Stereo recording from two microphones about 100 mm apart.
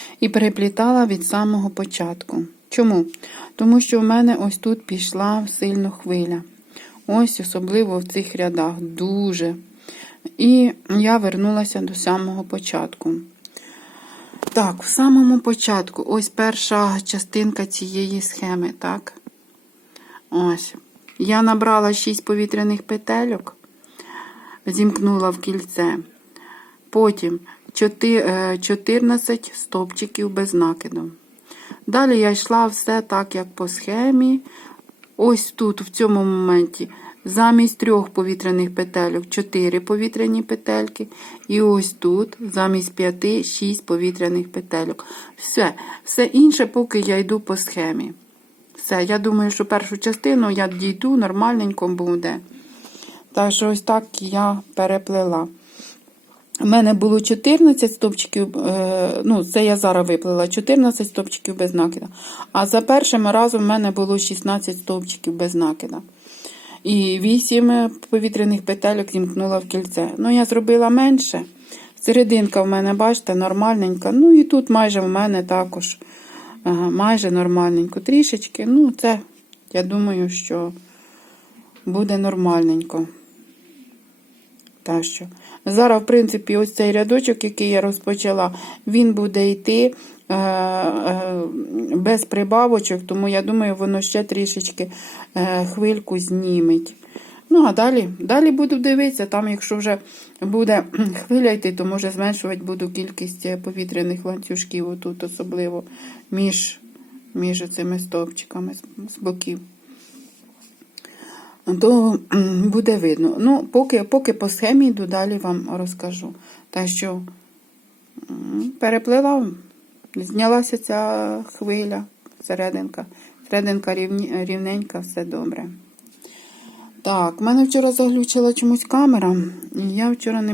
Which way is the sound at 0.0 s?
15° left (ahead or behind).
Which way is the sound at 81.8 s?
20° left (ahead or behind).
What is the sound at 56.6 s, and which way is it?
Speech, 20° left (ahead or behind).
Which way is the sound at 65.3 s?
25° left (ahead or behind).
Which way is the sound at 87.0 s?
20° left (ahead or behind).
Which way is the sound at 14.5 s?
25° left (ahead or behind).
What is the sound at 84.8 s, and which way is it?
Speech, 25° left (ahead or behind).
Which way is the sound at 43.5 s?
15° left (ahead or behind).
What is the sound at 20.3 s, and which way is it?
A woman's voice, 10° left (ahead or behind).